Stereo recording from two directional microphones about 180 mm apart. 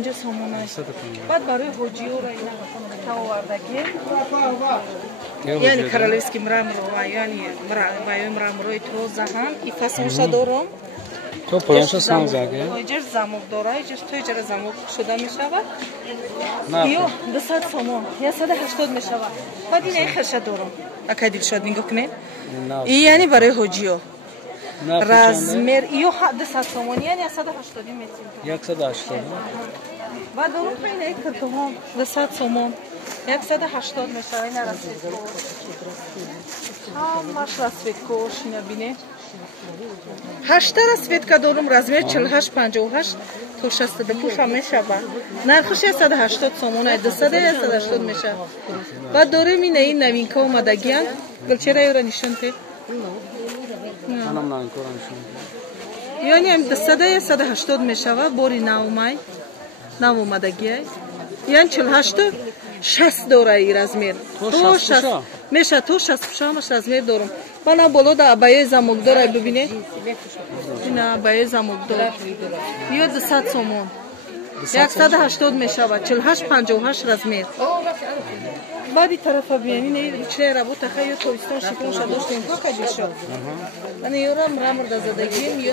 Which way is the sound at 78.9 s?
45° left (ahead or behind).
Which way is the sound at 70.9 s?
50° left (ahead or behind).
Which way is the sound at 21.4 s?
65° right (ahead or behind).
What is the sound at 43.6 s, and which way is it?
A woman's voice, 55° left (ahead or behind).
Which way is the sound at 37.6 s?
25° left (ahead or behind).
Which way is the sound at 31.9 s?
35° left (ahead or behind).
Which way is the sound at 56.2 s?
60° left (ahead or behind).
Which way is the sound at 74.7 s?
55° left (ahead or behind).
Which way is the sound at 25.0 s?
65° right (ahead or behind).